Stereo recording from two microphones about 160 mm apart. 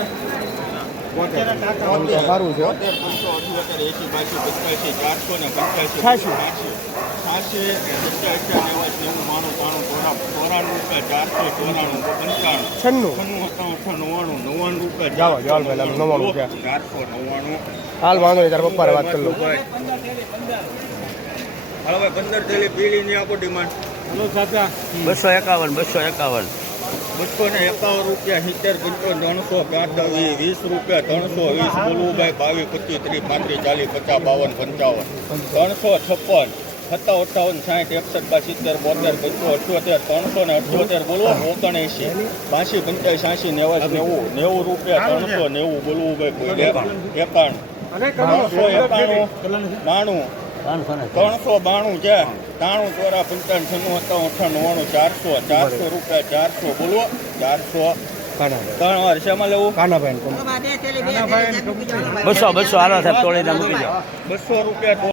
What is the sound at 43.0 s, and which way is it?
Speech, 45° left (ahead or behind).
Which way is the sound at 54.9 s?
60° left (ahead or behind).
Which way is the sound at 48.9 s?
50° left (ahead or behind).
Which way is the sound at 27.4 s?
70° left (ahead or behind).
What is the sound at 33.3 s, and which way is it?
Speech, 65° left (ahead or behind).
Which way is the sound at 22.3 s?
85° left.